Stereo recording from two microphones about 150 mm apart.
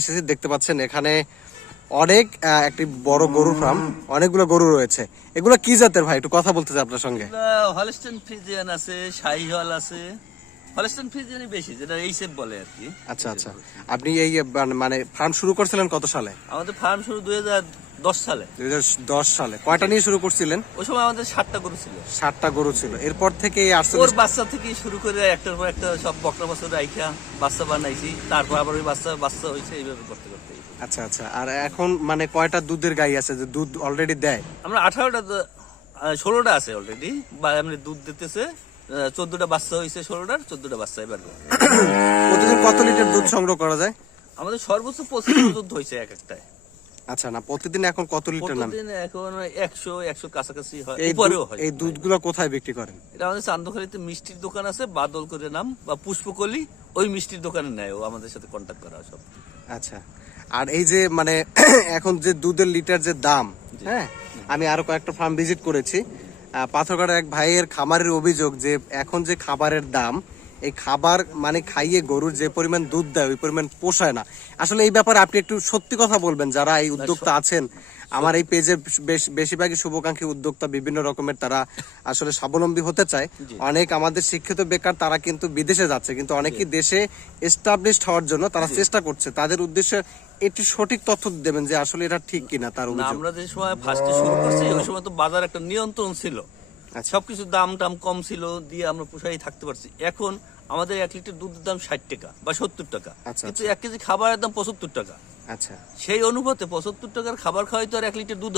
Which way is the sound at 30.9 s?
5° left (ahead or behind).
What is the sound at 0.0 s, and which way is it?
A man's voice, 15° left (ahead or behind).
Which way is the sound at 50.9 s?
10° left (ahead or behind).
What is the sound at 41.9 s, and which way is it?
Cattle, 70° left (ahead or behind).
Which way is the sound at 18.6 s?
10° left (ahead or behind).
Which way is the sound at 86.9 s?
15° left (ahead or behind).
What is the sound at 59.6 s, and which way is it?
A man's voice, 5° left (ahead or behind).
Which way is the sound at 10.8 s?
15° left (ahead or behind).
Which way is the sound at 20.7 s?
35° left (ahead or behind).